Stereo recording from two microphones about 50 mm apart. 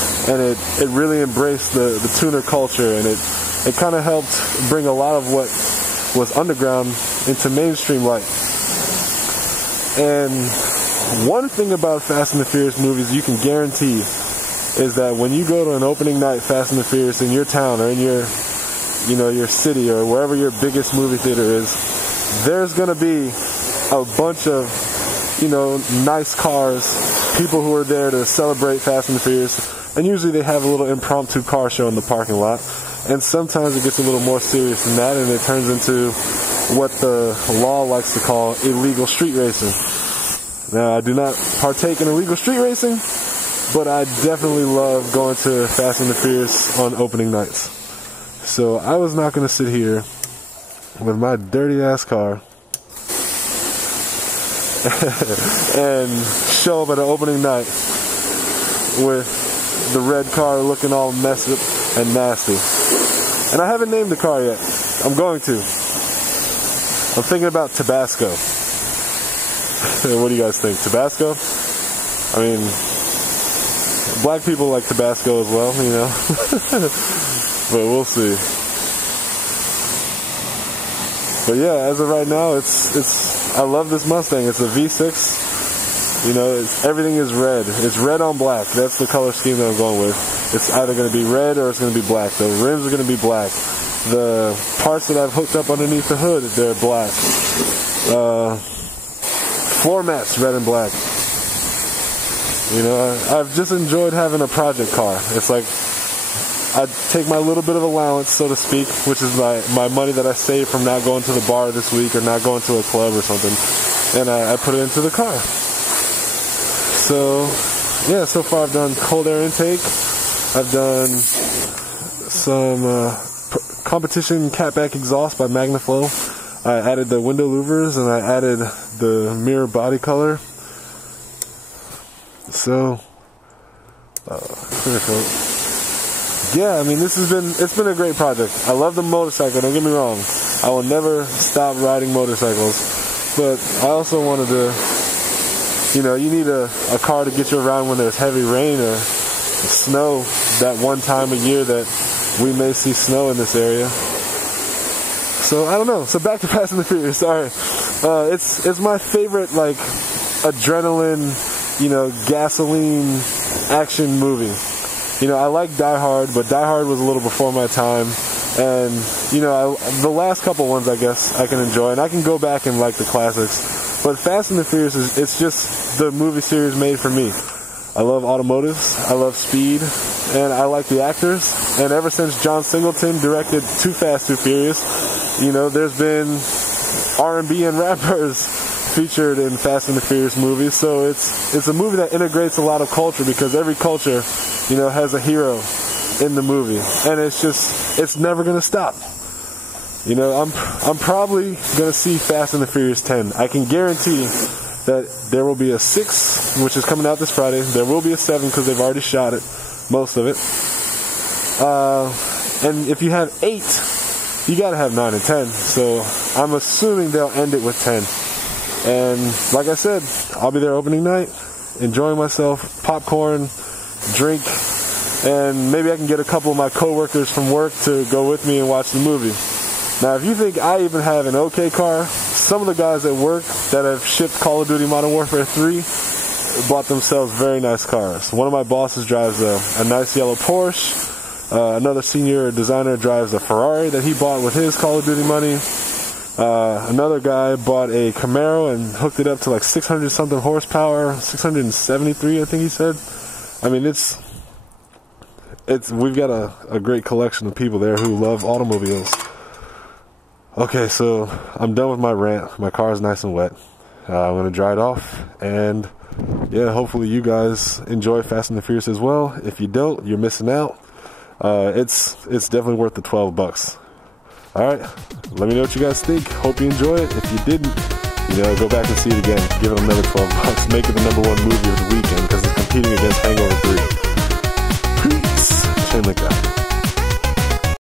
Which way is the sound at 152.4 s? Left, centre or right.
Left.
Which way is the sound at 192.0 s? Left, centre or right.
Left.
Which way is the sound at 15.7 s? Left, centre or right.
Left.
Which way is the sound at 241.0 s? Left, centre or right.
Left.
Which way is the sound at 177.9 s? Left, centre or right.
Left.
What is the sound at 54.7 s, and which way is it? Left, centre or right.
Speech, left.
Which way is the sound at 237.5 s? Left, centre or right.
Left.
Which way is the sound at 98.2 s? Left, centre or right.
Left.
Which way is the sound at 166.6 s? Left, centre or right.
Left.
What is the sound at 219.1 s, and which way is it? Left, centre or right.
Speech, left.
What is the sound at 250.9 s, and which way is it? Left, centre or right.
Speech, left.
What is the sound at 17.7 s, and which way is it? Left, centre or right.
Speech, left.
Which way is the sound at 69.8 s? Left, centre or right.
Left.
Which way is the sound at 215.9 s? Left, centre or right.
Left.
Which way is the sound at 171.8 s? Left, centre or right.
Left.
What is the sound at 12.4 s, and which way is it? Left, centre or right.
Speech, left.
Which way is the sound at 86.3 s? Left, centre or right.
Left.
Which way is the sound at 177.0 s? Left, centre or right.
Left.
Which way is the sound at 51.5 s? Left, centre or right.
Left.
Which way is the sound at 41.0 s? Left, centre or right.
Left.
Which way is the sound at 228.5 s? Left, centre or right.
Left.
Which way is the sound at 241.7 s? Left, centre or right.
Left.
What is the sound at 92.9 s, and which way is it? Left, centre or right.
Speech, left.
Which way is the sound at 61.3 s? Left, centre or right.
Left.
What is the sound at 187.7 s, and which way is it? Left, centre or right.
Speech, left.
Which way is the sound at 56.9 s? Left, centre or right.
Left.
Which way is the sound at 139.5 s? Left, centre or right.
Left.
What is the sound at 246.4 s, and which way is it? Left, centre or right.
Speech, left.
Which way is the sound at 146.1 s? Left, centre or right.
Left.